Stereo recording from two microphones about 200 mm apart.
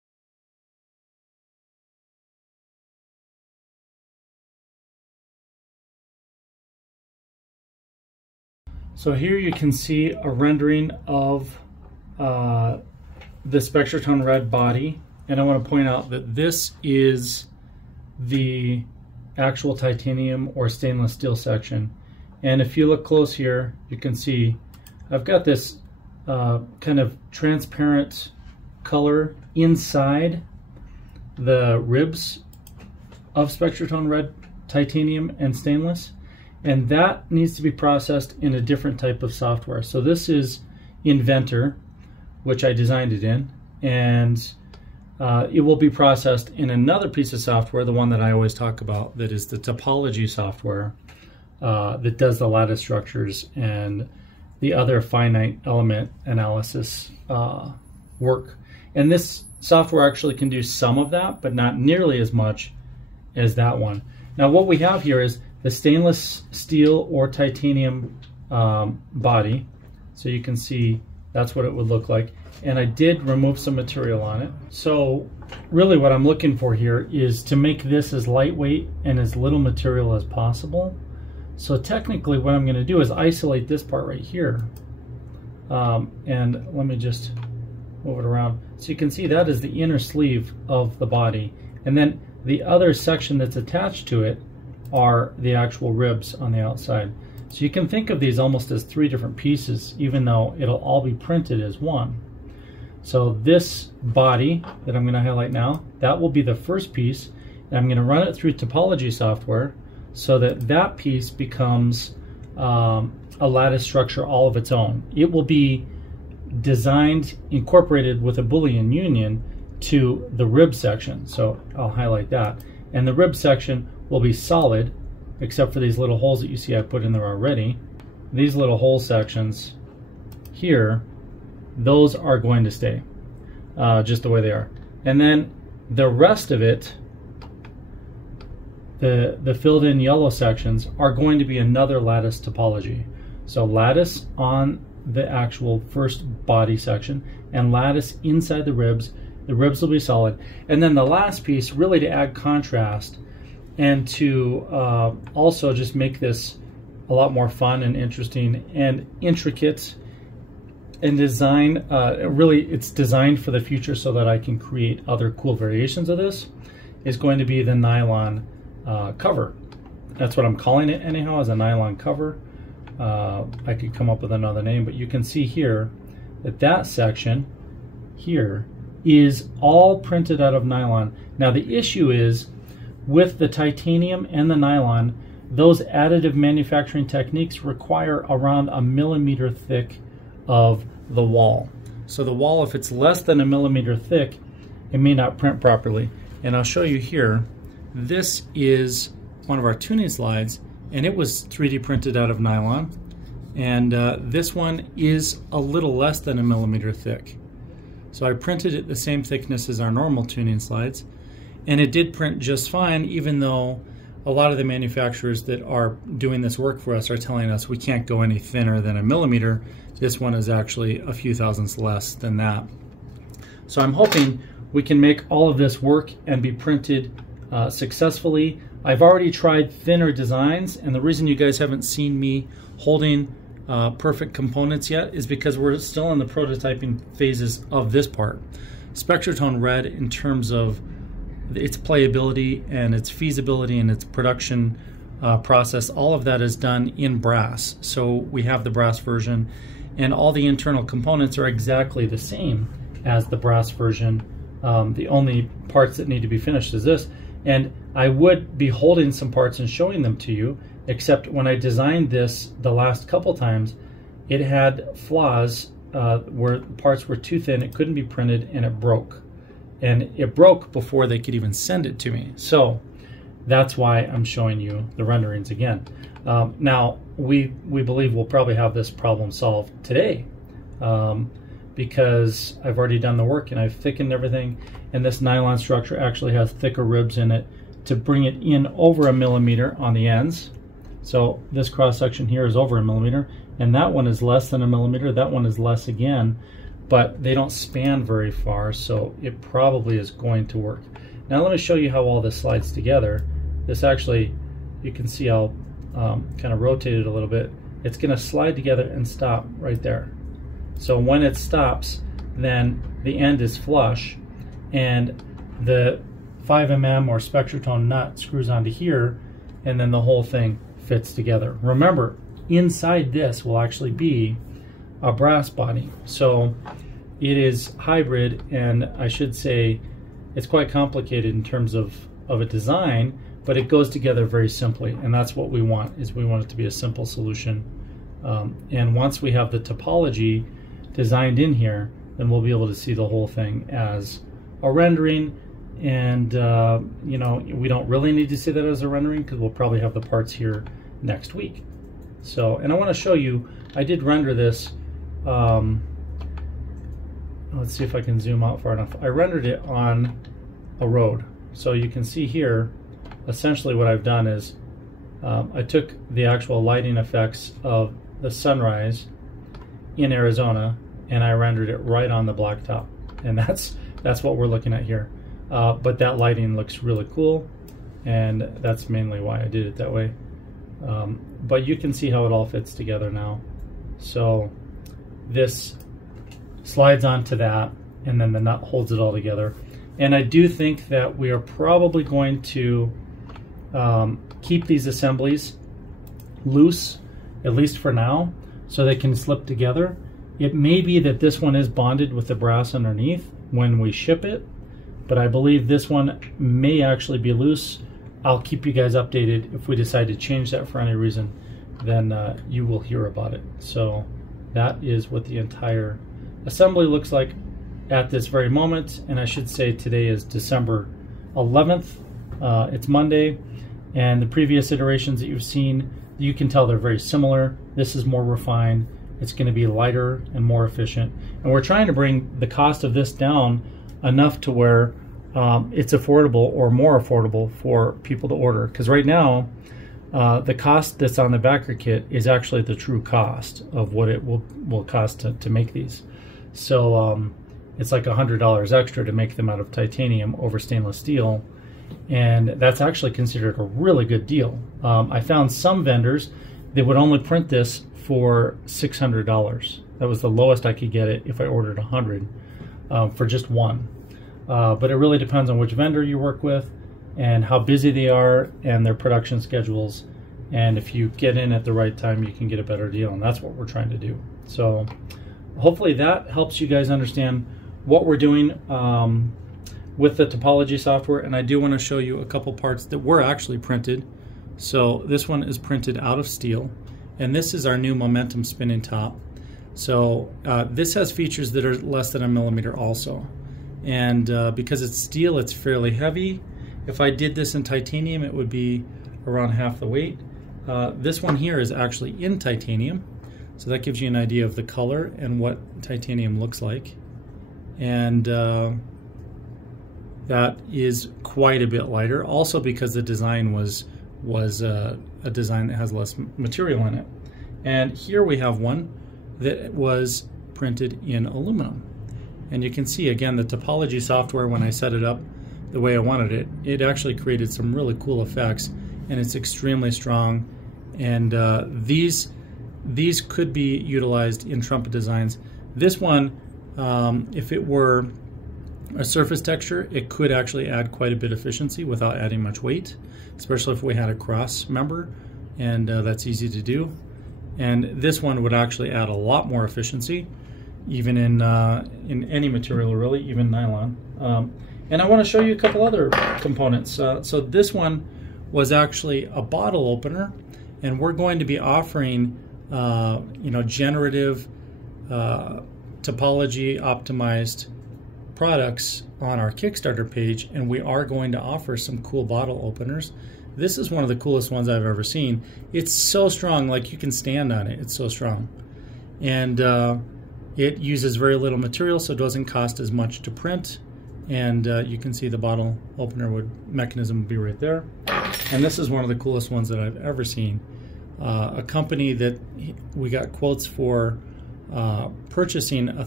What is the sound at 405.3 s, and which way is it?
Speech, 40° right (ahead or behind).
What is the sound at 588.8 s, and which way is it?
Speech, 60° right (ahead or behind).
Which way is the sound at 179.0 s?
40° right (ahead or behind).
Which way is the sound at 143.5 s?
50° right (ahead or behind).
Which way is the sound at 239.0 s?
50° right (ahead or behind).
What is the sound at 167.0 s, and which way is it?
Speech, 50° right (ahead or behind).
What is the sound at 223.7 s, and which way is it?
Speech, 65° right (ahead or behind).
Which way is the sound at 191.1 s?
60° right (ahead or behind).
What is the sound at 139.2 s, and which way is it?
Speech, 40° right (ahead or behind).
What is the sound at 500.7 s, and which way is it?
Speech, 60° right (ahead or behind).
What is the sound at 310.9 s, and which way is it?
Speech, 55° right (ahead or behind).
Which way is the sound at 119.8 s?
40° right (ahead or behind).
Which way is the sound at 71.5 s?
50° right (ahead or behind).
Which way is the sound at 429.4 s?
40° right (ahead or behind).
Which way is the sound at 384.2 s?
55° right (ahead or behind).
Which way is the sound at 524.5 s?
50° right (ahead or behind).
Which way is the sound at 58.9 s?
50° right (ahead or behind).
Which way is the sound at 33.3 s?
50° right (ahead or behind).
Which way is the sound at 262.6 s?
55° right (ahead or behind).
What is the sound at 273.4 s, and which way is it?
Speech, 45° right (ahead or behind).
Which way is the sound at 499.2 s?
60° right (ahead or behind).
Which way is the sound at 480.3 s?
55° right (ahead or behind).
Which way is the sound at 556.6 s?
60° right (ahead or behind).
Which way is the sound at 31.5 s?
50° right (ahead or behind).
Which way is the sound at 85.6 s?
50° right (ahead or behind).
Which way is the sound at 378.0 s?
55° right (ahead or behind).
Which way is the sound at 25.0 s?
55° right (ahead or behind).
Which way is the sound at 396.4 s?
55° right (ahead or behind).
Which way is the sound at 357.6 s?
55° right (ahead or behind).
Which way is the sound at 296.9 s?
50° right (ahead or behind).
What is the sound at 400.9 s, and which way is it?
Speech, 40° right (ahead or behind).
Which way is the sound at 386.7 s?
40° right (ahead or behind).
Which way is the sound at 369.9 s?
55° right (ahead or behind).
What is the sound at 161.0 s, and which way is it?
Speech, 55° right (ahead or behind).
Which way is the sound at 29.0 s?
55° right (ahead or behind).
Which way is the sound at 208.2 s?
50° right (ahead or behind).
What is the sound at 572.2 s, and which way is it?
Speech, 45° right (ahead or behind).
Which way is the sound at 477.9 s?
60° right (ahead or behind).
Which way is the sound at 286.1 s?
40° right (ahead or behind).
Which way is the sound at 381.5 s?
55° right (ahead or behind).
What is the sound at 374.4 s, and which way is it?
Speech, 55° right (ahead or behind).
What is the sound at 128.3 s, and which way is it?
Speech, 50° right (ahead or behind).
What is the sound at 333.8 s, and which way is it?
Speech, 55° right (ahead or behind).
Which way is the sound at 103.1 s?
40° right (ahead or behind).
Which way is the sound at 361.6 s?
55° right (ahead or behind).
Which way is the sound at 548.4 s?
50° right (ahead or behind).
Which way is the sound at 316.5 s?
40° right (ahead or behind).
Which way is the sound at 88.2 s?
55° right (ahead or behind).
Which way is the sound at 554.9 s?
65° right (ahead or behind).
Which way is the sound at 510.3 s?
50° right (ahead or behind).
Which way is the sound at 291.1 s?
40° right (ahead or behind).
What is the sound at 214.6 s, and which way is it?
Speech, 45° right (ahead or behind).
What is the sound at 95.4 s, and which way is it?
Speech, 45° right (ahead or behind).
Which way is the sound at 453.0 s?
45° right (ahead or behind).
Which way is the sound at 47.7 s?
60° right (ahead or behind).